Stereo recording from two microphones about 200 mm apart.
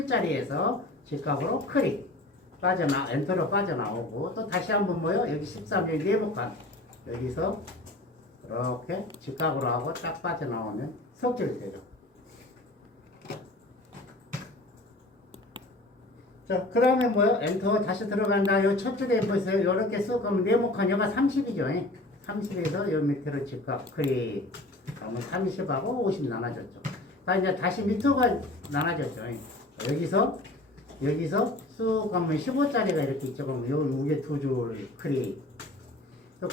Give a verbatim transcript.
자리에서 직각으로 클릭 빠져나 엔터로 빠져나오고 또 다시 한번 뭐요? 여기 십삼 일 네모칸 여기서 이렇게 직각으로 하고 딱 빠져나오면 석절이 되죠. 자, 그 다음에 뭐요? 엔터 다시 들어간다. 요 첫 줄에 보세요. 이렇게 쑥 하면 네모칸 여가 삼십이죠. 삼십에서 요 밑으로 직각 클릭 그러면 삼십하고 오십 나눠졌죠. 다 이제 다시 밑으로가 나눠졌죠. 여기서 여기서 쑥 하면 십오 짜리가 이렇게 있죠. 그럼 요 위에 두 줄 클릭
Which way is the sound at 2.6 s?
60° left (ahead or behind).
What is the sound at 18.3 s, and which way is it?
Speech, 60° left (ahead or behind).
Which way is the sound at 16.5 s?
60° left (ahead or behind).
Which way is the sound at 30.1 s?
60° left (ahead or behind).